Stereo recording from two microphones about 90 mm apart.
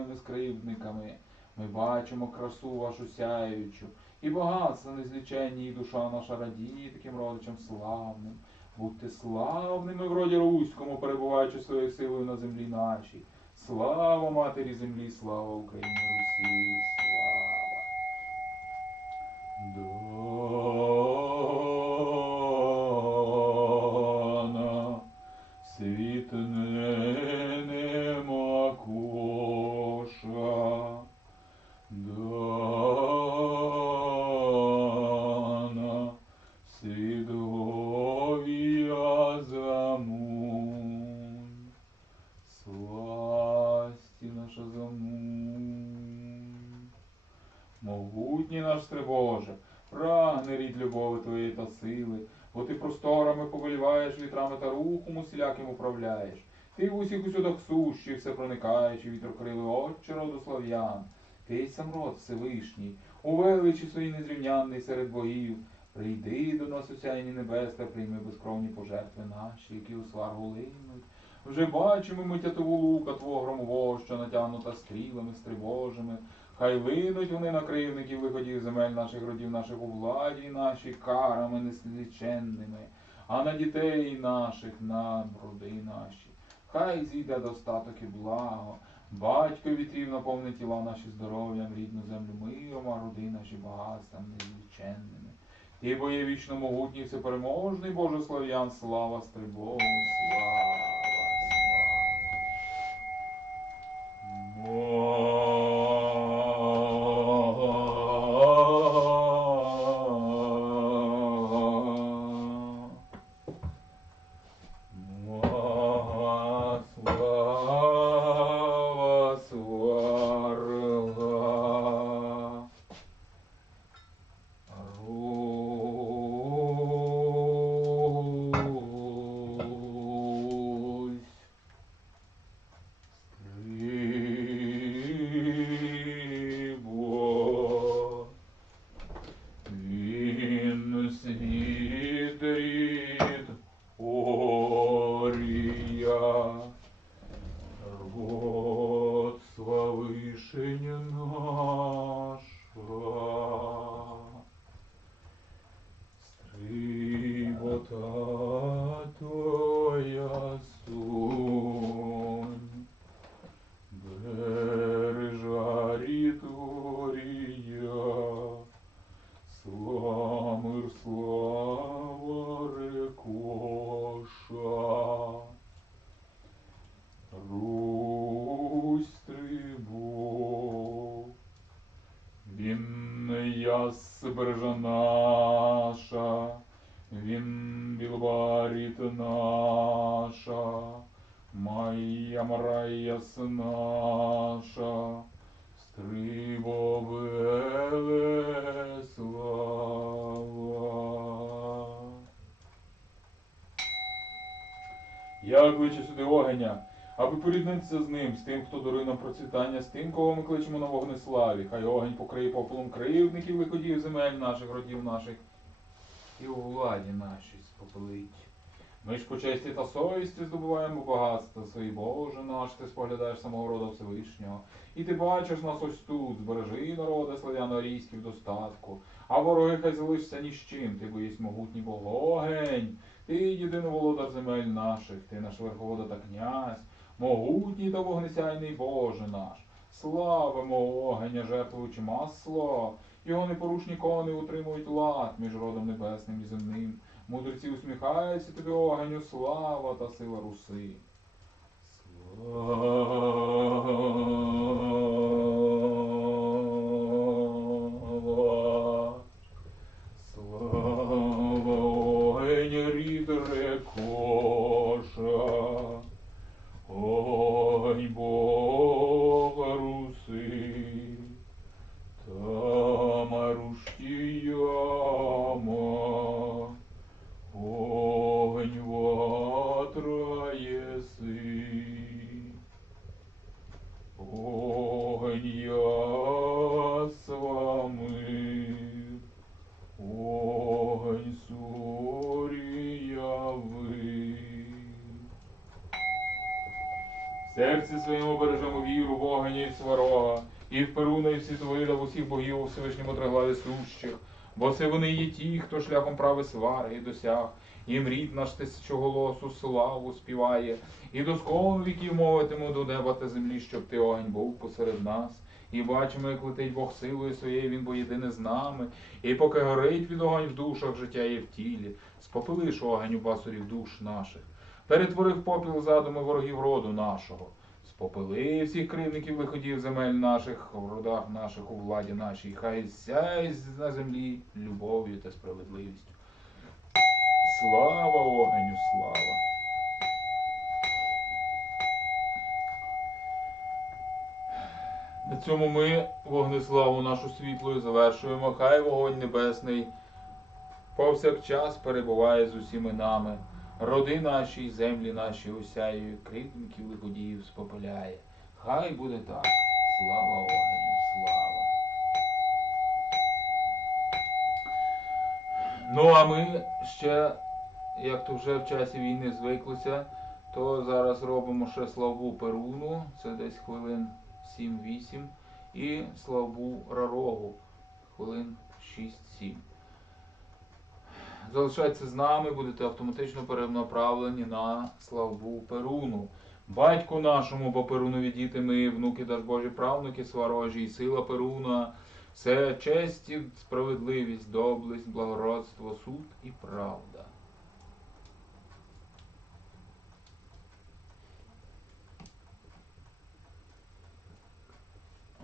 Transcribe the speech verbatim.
скривдниками. Ми бачимо красу вашу сяючу, і багатство незліченні, і душа наша радіє таким родичам славним. Будьте славними в роді руському, перебуваючи своєю силою на землі нашій. Слава матері землі, слава Україні Русі, слава. Дана світне нема коша, дана свідовія замунь, сласті наша замунь. Могутній наш Стрибоже, прагне рід любови твоєї та сили, бо ти просторами повеліваєш, вітрами та рухом усіляким управляєш. Ти в усіх усюдах сущих, все проникаєш, і вітрокрили Отче роду слав'ян. Ти сам род Всевишній, у величі своїй незрівнянний серед богів. Прийди до нас у сяйні небес та прийми безкровні пожертви наші, які у сваргу линуть. Вже бачимо ми тятову лука твого громового, що натягнута стрілами стрибожими. Хай линуть вони на кривників виходів земель наших родів, наших у владі наші карами незліченними, а на дітей наших, на роди наші. Хай зійде достаток і благо, батько вітрів наповни тіла наші здоров'ям, рідну землю миром, а роди наші багатствам незліченними. Ти, бо є вічно могутній, всепереможний, Боже слав'ян, слава Стрибогу, слава, слава. Бережа наша, він білбаріт наша, Майя Мараяс наша, Стрибо Велеслава. Я кличу сюди огеня, аби поріднитися з ним, з тим, хто дарує нам процвітання, з тим, кого ми кличемо на вогнеславі. Хай огонь покриє попелом кривдників, виходів земель наших, родів наших, і у владі нашій спопелить. Ми ж по честі та совісті здобуваємо багатство свої, Боже наш, ти споглядаєш самого рода Всевишнього. І ти бачиш нас ось тут, збережи народи славяно-арійські в достатку, а вороги хай залишаться ні з чим, ти боїсь могутній Бог огень. Ти єдиний володар земель наших, ти наш верховода та князь, могутній та вогнесяйний Боже наш. Славимо огеня, жертвуючи масло, його непорушні кони утримують лад між родом небесним і земним. Мудреці усміхаються тобі, огеню, слава та сила Руси. Слава, слава, огень рід рекоша, огонь Бога Руси, та Руштіяма, огонь ватра єси, огонь ясва мир, огонь сурія ви. В серці своєму бережемо віру в огоня і в сварога, і в Перуна, і в Світовида, в усіх богів у Всевишньому триглаві сущих, бо це вони є ті, хто шляхом прави свари і досяг. Їм рід наш тисячоголосу славу співає, і до скону віків мовитиму до неба та землі, щоб ти, огонь, був посеред нас. І бачимо, як летить Бог силою своєю, він бо єдине з нами. І поки горить від огонь в душах, життя є в тілі, спопилиш огонь у басурів душ наших. Перетворив попіл задуми ворогів роду нашого. Спопили всіх кривдників лиходів земель наших, в родах наших, у владі нашій. Хай сяй на землі любов'ю та справедливістю. Слава огеню, слава! На цьому ми вогнеславу нашу світлою завершуємо. Хай вогонь небесний повсякчас перебуває з усіми нами. Роди наші, землі наші осяює, кривдників лиходіїв спопиляє. Хай буде так. Слава огеню, слава! Ну а ми ще, як то вже в часі війни звиклося, то зараз робимо ще славу Перуну, це десь хвилин сім-вісім, і славу Рарогу, хвилин шість-сім. Залишайтеся з нами, будете автоматично перенаправлені на славу Перуну. Батьку нашому, бо Перунові діти ми, внуки Дажбожі, правнуки сварожі, і сила Перуна, це честь, справедливість, доблесть, благородство, суд і правда.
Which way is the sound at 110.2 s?
5° left (ahead or behind).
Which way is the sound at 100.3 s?
5° left (ahead or behind).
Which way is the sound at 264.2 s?
5° left (ahead or behind).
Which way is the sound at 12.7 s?
5° left (ahead or behind).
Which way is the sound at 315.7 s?
10° left (ahead or behind).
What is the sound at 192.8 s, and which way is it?
Speech, 10° left (ahead or behind).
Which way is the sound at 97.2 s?
10° left (ahead or behind).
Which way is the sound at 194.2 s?
15° left (ahead or behind).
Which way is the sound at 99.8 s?
Centre (ahead or behind).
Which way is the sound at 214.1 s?
Centre (ahead or behind).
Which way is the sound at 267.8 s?
5° left (ahead or behind).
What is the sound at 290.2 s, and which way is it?
Mantra, centre (ahead or behind).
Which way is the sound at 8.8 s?
15° left (ahead or behind).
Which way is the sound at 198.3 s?
Centre (ahead or behind).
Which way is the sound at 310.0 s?
5° left (ahead or behind).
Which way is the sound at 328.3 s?
5° left (ahead or behind).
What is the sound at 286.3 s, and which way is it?
Mantra, centre (ahead or behind).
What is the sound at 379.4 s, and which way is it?
Speech, 10° left (ahead or behind).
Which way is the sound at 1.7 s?
5° left (ahead or behind).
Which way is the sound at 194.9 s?
5° right (ahead or behind).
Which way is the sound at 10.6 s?
15° left (ahead or behind).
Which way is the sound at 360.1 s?
35° left (ahead or behind).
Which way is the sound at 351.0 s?
Centre (ahead or behind).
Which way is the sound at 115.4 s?
15° left (ahead or behind).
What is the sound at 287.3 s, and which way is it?
Mantra, 15° left (ahead or behind).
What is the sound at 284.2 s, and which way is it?
Dog, 20° left (ahead or behind).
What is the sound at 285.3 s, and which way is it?
Mantra, centre (ahead or behind).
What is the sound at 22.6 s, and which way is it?
Mantra, 5° left (ahead or behind).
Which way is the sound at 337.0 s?
5° left (ahead or behind).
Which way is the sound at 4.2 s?
15° left (ahead or behind).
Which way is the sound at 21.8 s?
20° left (ahead or behind).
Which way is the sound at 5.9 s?
15° left (ahead or behind).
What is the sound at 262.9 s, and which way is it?
A man's voice, 5° left (ahead or behind).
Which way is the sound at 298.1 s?
20° left (ahead or behind).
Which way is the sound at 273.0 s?
Centre (ahead or behind).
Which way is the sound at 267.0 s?
Centre (ahead or behind).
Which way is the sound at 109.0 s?
5° left (ahead or behind).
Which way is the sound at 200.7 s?
10° left (ahead or behind).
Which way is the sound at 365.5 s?
10° left (ahead or behind).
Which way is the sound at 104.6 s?
10° right (ahead or behind).